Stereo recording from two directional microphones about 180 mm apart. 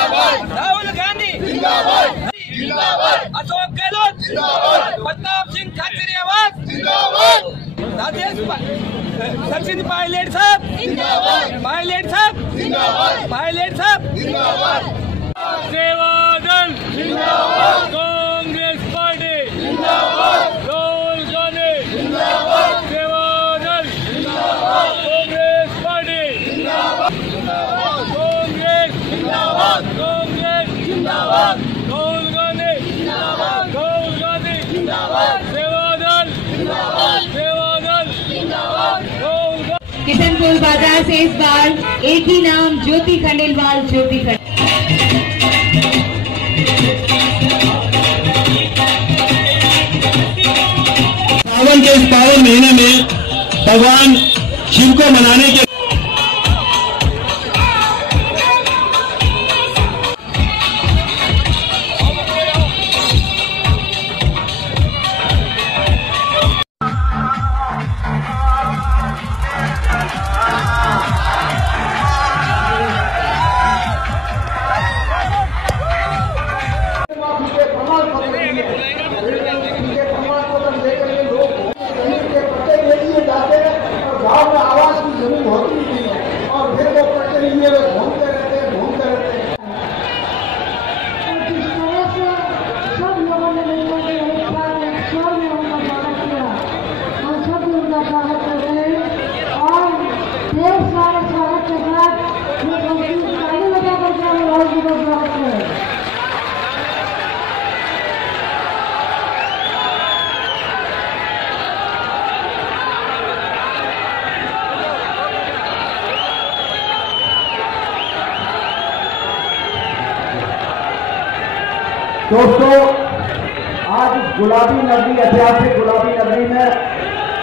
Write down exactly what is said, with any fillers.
राहुल गांधी अशोक गहलोत प्रताप सिंह खाचरियावास राजेश सचिन पायलट साहब पायलट साहब पायलट साहब सेवा दल कांग्रेस पार्टी राहुल गांधी सेवा दल कांग्रेस पार्टी कांग्रेस कांग्रेस राहुल गांधी राहुल गांधी सेवा दल सेवा दल किशनपुर बाजार से इस बार एक ही नाम ज्योति खंडेलवाल ज्योति खंडेलवाल सावन के इस पावन महीने में भगवान शिव को मनाने के दोस्तों, आज गुलाबी नगरी ऐतिहासिक गुलाबी नगरी में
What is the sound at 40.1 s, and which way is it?
Speech, 50° right (ahead or behind).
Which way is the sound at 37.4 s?
25° right (ahead or behind).